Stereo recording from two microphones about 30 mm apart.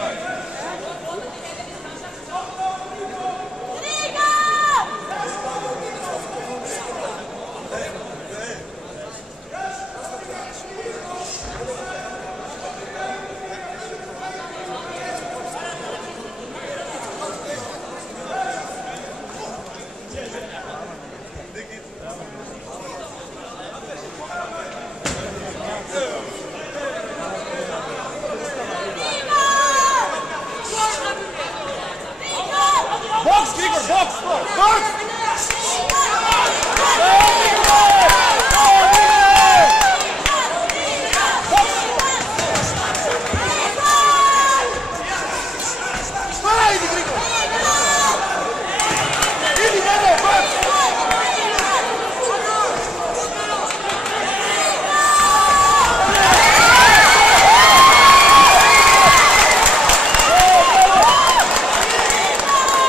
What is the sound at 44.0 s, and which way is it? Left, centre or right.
Run, centre.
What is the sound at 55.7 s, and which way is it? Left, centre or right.
Run, centre.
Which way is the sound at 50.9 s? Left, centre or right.
Centre.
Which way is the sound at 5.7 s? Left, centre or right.
Centre.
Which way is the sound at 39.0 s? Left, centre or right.
Right.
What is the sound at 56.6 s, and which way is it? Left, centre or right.
Crowd, right.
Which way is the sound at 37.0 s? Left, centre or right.
Right.